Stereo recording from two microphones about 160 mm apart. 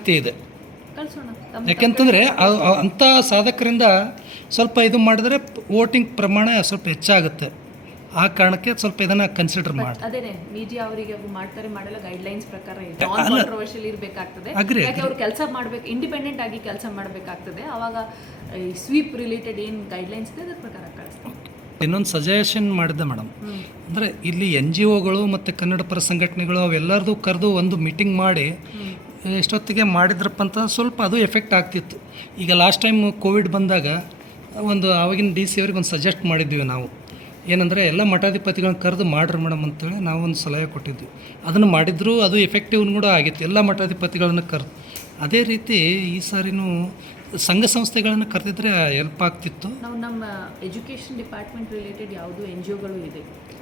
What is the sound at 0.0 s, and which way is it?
Speech, 55° right (ahead or behind).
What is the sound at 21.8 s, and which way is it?
A man's voice, 45° right (ahead or behind).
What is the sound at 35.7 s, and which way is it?
A man's voice, 60° right (ahead or behind).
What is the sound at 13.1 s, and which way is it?
Speech, 45° right (ahead or behind).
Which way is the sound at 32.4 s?
50° right (ahead or behind).